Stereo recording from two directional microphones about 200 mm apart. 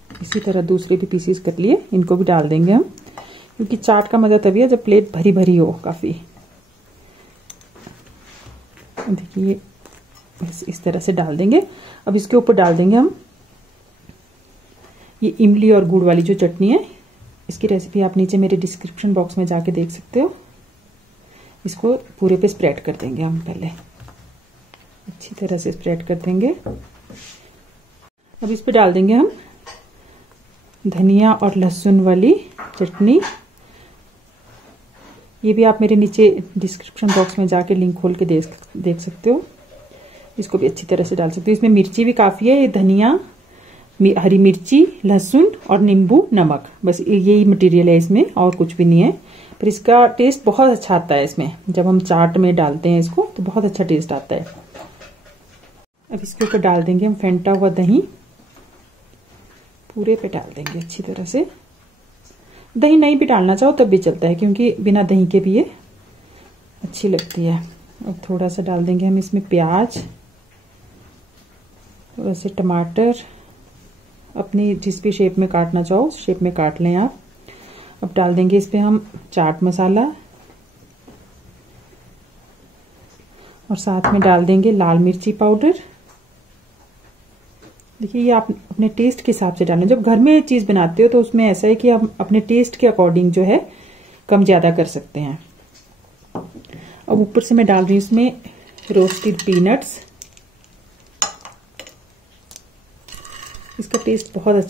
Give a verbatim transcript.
इसी तरह दूसरे भी पीसीस कर लिए, इनको भी डाल देंगे हम, क्योंकि चाट का मजा तभी है जब प्लेट भरी भरी हो काफी। देखिए इस, इस तरह से डाल देंगे। अब इसके ऊपर डाल देंगे हम ये इमली और गुड़ वाली जो चटनी है, इसकी रेसिपी आप नीचे मेरे डिस्क्रिप्शन बॉक्स में जाके देख सकते हो। इसको पूरे पे स्प्रेड कर देंगे हम, पहले अच्छी तरह से स्प्रेड कर देंगे। अब इस पे डाल देंगे हम धनिया और लहसुन वाली चटनी। ये भी आप मेरे नीचे डिस्क्रिप्शन बॉक्स में जाके लिंक खोल के देख देख सकते हो। इसको भी अच्छी तरह से डाल सकते हो। इसमें मिर्ची भी काफी है, ये धनिया, हरी मिर्ची, लहसुन और नींबू, नमक, बस यही मटेरियल है इसमें, और कुछ भी नहीं है। पर इसका टेस्ट बहुत अच्छा आता है इसमें, जब हम चाट में डालते हैं इसको तो बहुत अच्छा टेस्ट आता है। अब इसके ऊपर डाल देंगे हम फेंटा हुआ दही, पूरे पे डाल देंगे अच्छी तरह से। दही नहीं भी डालना चाहो तब भी चलता है, क्योंकि बिना दही के भी ये अच्छी लगती है। अब थोड़ा सा डाल देंगे हम इसमें प्याज, थोड़ा सा टमाटर, अपनी जिस भी शेप में काटना चाहो उस शेप में काट लें आप। अब डाल देंगे इस पे हम चाट मसाला, और साथ में डाल देंगे लाल मिर्ची पाउडर। देखिए ये आप अपने टेस्ट के हिसाब से डालें। जब घर में चीज बनाते हो तो उसमें ऐसा है कि आप अपने टेस्ट के अकॉर्डिंग जो है कम ज्यादा कर सकते हैं। अब ऊपर से मैं डाल रही हूँ इसमें रोस्टेड पीनट्स। इसका टेस्ट बहुत अच्छा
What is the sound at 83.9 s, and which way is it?
A woman's voice, 25° right (ahead or behind).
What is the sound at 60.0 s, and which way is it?
Speech, 30° right (ahead or behind).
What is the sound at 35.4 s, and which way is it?
Speech, 30° right (ahead or behind).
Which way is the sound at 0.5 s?
25° right (ahead or behind).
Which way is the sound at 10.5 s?
30° right (ahead or behind).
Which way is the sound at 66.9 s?
30° right (ahead or behind).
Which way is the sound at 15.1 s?
35° right (ahead or behind).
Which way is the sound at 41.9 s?
30° right (ahead or behind).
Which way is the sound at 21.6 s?
30° right (ahead or behind).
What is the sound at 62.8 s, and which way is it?
Speech, 30° right (ahead or behind).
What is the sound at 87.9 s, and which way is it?
Speech, 35° right (ahead or behind).